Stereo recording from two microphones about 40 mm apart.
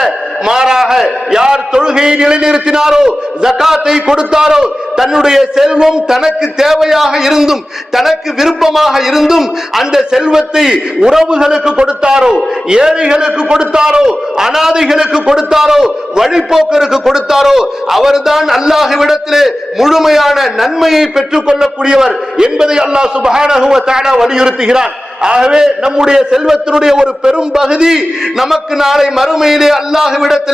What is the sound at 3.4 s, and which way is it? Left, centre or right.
A man's voice, centre.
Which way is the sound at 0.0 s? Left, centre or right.
Centre.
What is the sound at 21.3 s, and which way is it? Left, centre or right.
A man's voice, right.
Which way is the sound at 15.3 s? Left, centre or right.
Centre.